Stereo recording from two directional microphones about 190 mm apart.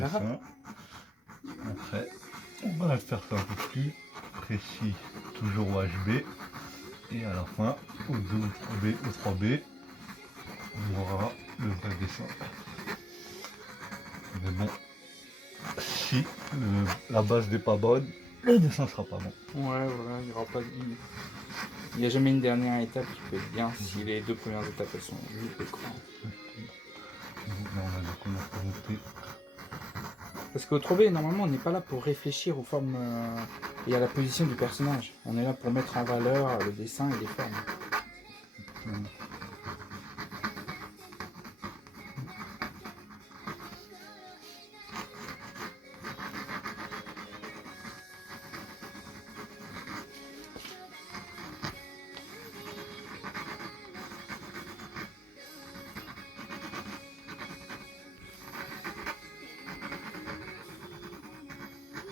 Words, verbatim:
ça. Après, on va faire ça un peu plus précis, toujours au H B. Et à la fin, au deux, au trois B, au trois B, on aura le vrai dessin. Mais bon, si le, la base n'est pas bonne, le dessin sera pas bon. Ouais, voilà, il n'y aura pas de... Il n'y a jamais une dernière étape qui peut être bien si les deux premières étapes elles sont juste écran. Donc là, on a du coup notre montée. Parce qu'au trois B, normalement, on n'est pas là pour réfléchir aux formes euh, et à la position du personnage. On est là pour mettre en valeur le dessin et les formes. Mmh.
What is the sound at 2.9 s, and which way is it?
Speech, 5° left (ahead or behind).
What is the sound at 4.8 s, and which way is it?
Speech, 5° left (ahead or behind).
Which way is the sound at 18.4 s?
5° left (ahead or behind).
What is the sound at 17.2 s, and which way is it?
Speech, 20° left (ahead or behind).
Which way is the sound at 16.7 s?
Centre (ahead or behind).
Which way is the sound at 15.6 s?
Centre (ahead or behind).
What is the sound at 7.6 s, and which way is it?
Speech, 5° left (ahead or behind).